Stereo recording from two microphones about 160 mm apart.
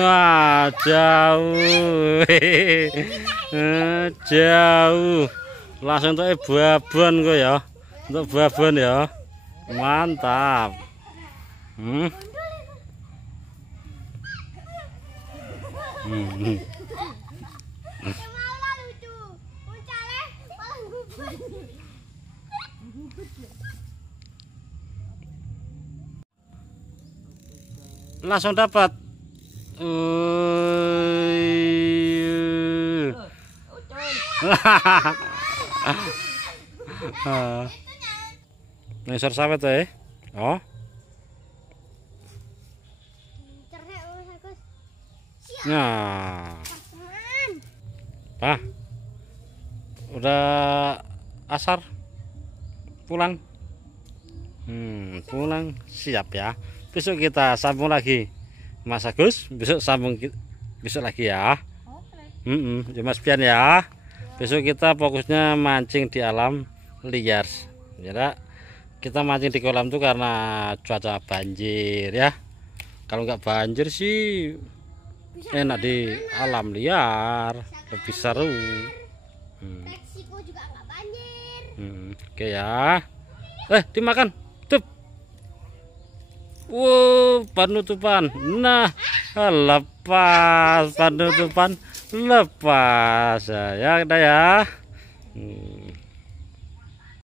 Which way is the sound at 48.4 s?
10° right (ahead or behind).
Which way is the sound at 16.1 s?
5° right (ahead or behind).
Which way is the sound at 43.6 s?
25° left (ahead or behind).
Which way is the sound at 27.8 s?
5° right (ahead or behind).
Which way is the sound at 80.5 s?
60° left (ahead or behind).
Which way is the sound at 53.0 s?
10° right (ahead or behind).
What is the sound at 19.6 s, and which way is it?
Children playing, 5° right (ahead or behind).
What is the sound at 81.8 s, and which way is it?
A man's voice, 5° right (ahead or behind).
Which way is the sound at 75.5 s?
10° right (ahead or behind).